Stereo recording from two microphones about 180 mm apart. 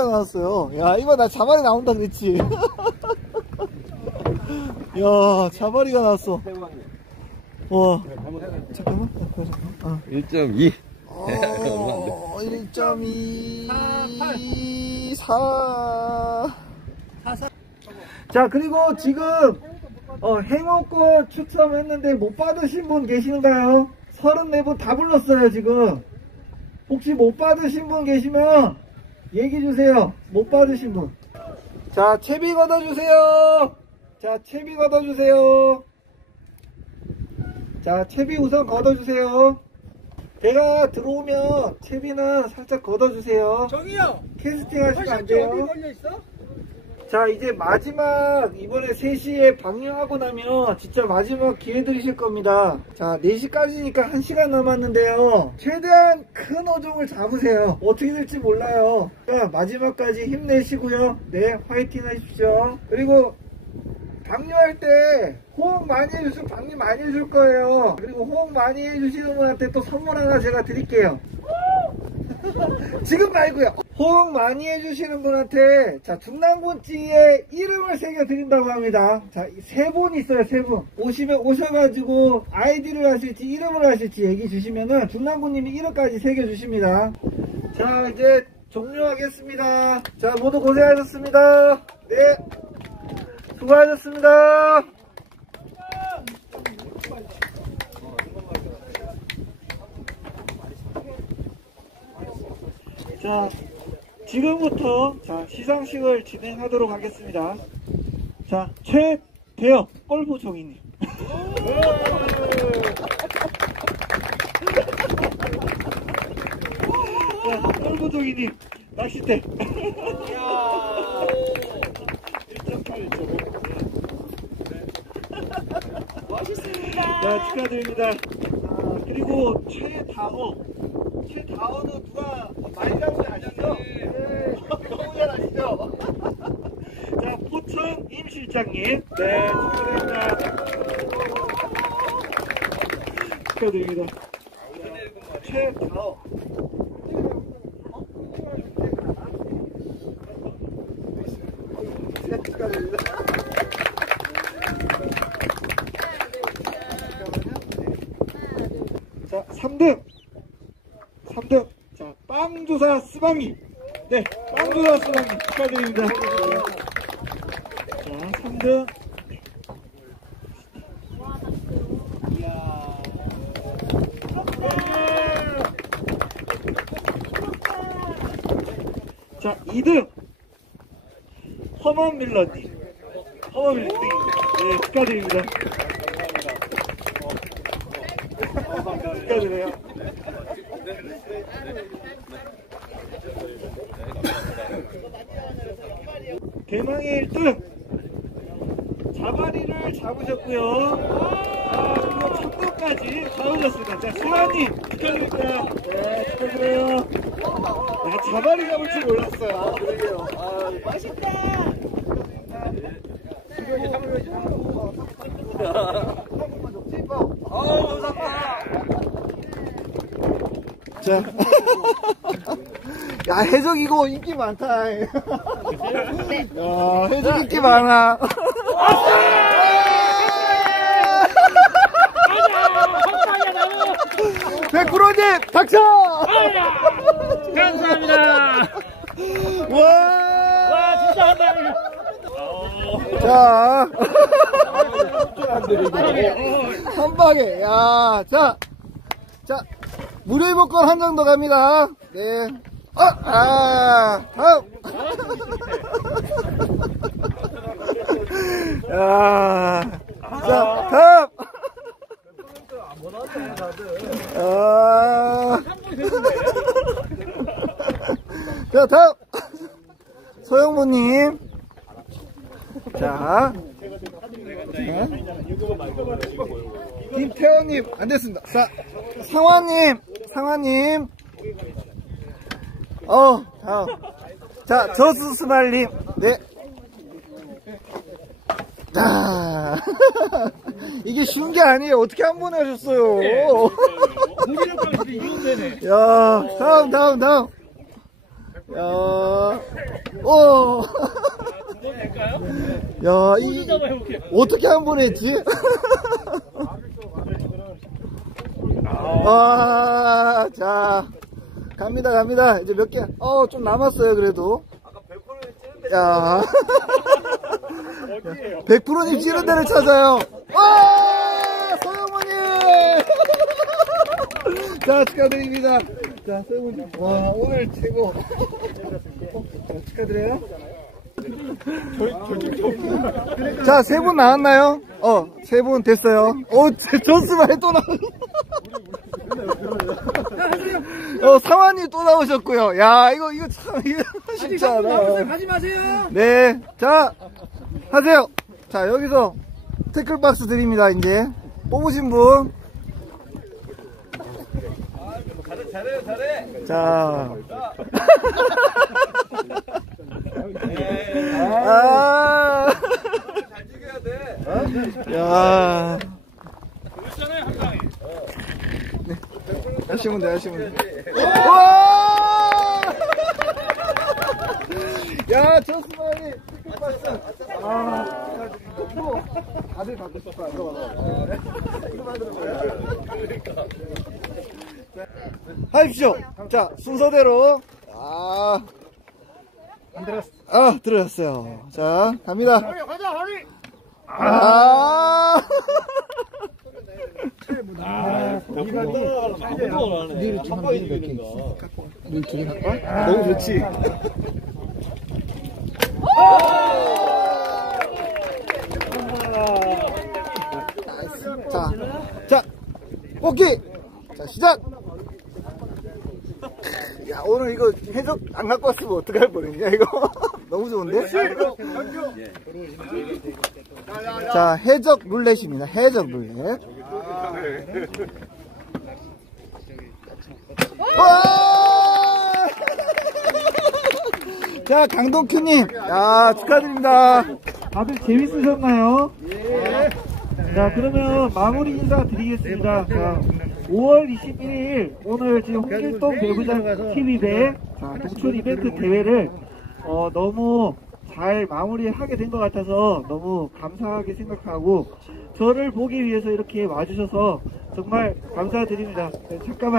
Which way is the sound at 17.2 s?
50° right (ahead or behind).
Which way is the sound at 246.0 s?
75° left (ahead or behind).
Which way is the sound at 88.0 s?
30° right (ahead or behind).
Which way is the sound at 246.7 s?
25° right (ahead or behind).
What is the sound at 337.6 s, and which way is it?
Speech, 40° right (ahead or behind).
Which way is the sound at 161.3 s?
35° right (ahead or behind).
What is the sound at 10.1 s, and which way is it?
Speech, 65° right (ahead or behind).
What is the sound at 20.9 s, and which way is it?
Speech, 35° right (ahead or behind).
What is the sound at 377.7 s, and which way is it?
Speech, 10° left (ahead or behind).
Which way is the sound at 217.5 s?
15° left (ahead or behind).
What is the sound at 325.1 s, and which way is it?
Speech, 60° right (ahead or behind).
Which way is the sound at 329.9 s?
55° right (ahead or behind).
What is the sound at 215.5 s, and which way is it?
Speech, 10° left (ahead or behind).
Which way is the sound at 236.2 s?
35° left (ahead or behind).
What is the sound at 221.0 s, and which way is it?
Speech, 45° left (ahead or behind).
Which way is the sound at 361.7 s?
15° right (ahead or behind).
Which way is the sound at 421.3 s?
20° left (ahead or behind).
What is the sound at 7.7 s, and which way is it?
Speech, 40° left (ahead or behind).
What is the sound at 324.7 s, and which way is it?
Speech, 40° right (ahead or behind).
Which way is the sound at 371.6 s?
10° right (ahead or behind).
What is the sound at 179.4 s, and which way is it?
Speech, 35° right (ahead or behind).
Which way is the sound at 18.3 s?
10° right (ahead or behind).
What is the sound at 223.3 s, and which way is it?
Speech, 15° left (ahead or behind).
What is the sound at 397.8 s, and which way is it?
Speech, 40° left (ahead or behind).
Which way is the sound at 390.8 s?
35° left (ahead or behind).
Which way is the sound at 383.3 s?
80° left.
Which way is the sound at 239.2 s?
40° right (ahead or behind).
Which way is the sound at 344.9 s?
60° right (ahead or behind).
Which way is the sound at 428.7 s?
Centre (ahead or behind).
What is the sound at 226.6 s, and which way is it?
Speech, 35° left (ahead or behind).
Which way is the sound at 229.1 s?
35° left (ahead or behind).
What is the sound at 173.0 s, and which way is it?
Run, 70° left (ahead or behind).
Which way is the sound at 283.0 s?
20° right (ahead or behind).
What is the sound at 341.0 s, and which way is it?
Speech, 10° right (ahead or behind).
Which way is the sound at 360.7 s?
5° left (ahead or behind).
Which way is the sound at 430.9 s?
25° left (ahead or behind).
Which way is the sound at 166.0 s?
75° left (ahead or behind).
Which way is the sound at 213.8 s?
65° right (ahead or behind).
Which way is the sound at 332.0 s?
40° left (ahead or behind).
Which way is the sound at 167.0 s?
85° left.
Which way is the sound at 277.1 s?
50° right (ahead or behind).